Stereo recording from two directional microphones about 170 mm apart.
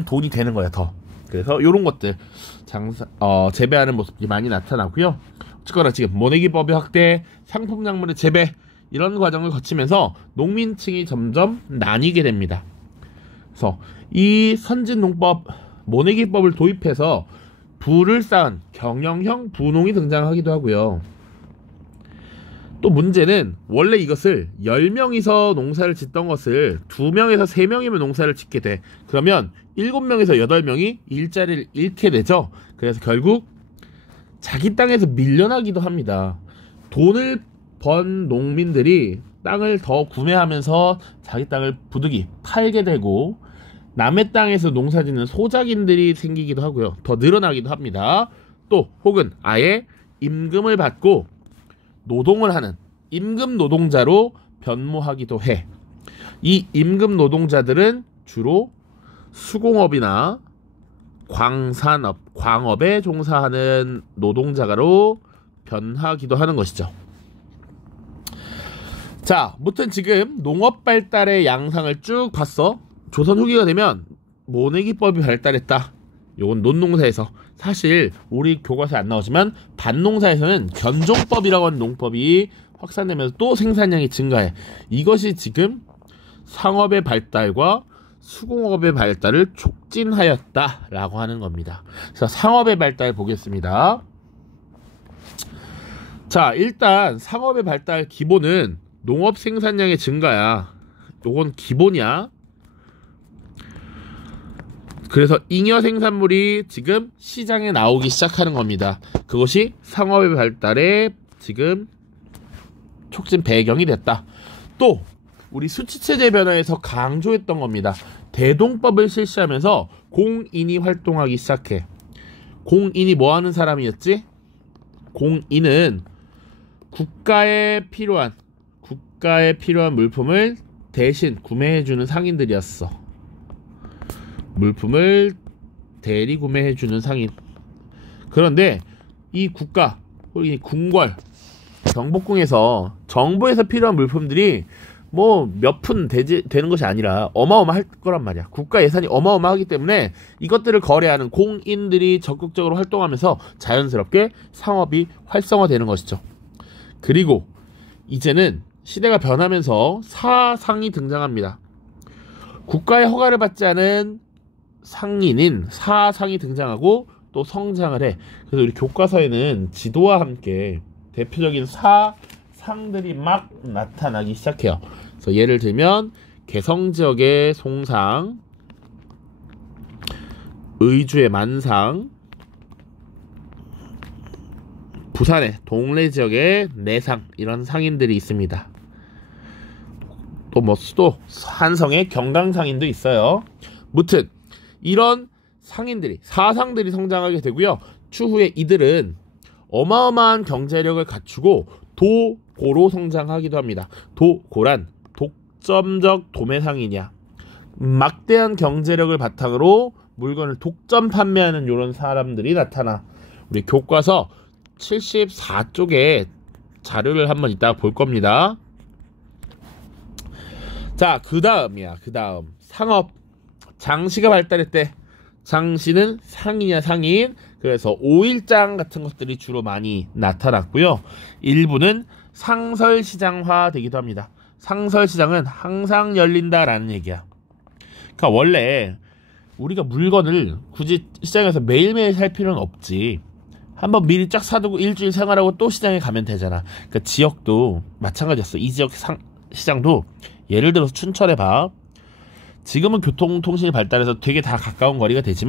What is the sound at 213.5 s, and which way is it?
Speech, 30° left (ahead or behind).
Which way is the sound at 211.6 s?
45° left (ahead or behind).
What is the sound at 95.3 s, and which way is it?
Speech, 30° left (ahead or behind).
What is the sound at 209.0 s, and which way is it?
Speech, 25° left (ahead or behind).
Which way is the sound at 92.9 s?
25° left (ahead or behind).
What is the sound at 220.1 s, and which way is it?
Speech, 35° left (ahead or behind).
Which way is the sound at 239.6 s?
30° left (ahead or behind).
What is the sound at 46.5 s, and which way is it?
Speech, 45° left (ahead or behind).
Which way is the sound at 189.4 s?
40° left (ahead or behind).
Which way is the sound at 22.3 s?
35° left (ahead or behind).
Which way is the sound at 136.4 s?
35° left (ahead or behind).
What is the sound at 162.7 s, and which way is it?
Speech, 30° left (ahead or behind).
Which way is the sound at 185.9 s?
50° left (ahead or behind).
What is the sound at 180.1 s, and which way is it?
Speech, 45° left (ahead or behind).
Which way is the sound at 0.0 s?
20° left (ahead or behind).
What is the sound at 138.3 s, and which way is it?
Speech, 45° left (ahead or behind).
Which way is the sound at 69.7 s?
35° left (ahead or behind).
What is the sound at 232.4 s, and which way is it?
Speech, 40° left (ahead or behind).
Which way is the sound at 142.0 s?
20° left (ahead or behind).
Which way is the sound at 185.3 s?
50° left (ahead or behind).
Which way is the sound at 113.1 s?
35° left (ahead or behind).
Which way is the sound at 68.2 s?
30° left (ahead or behind).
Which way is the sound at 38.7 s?
35° left (ahead or behind).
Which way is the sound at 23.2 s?
40° left (ahead or behind).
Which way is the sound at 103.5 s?
40° left (ahead or behind).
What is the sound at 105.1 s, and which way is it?
Speech, 35° left (ahead or behind).